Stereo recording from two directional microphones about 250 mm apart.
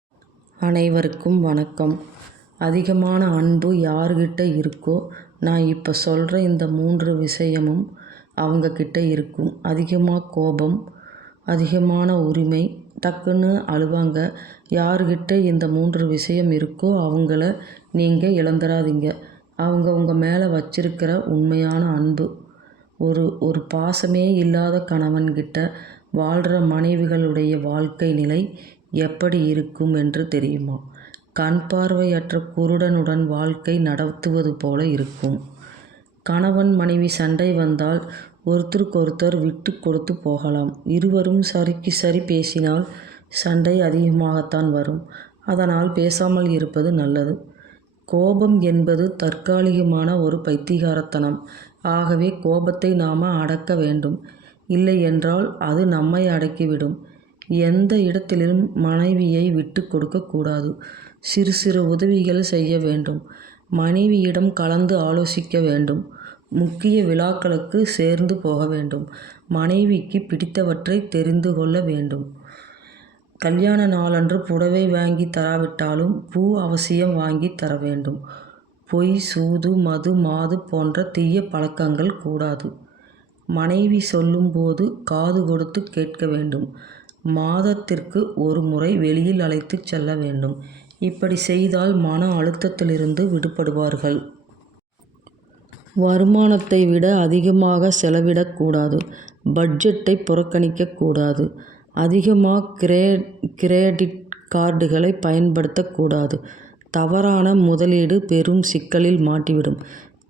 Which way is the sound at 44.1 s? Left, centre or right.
Right.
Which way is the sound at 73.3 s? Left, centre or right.
Right.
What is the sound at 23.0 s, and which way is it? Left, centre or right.
Speech, right.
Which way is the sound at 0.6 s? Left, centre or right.
Right.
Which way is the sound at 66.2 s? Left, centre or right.
Right.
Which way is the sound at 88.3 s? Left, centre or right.
Right.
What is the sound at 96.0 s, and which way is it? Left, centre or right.
Speech, right.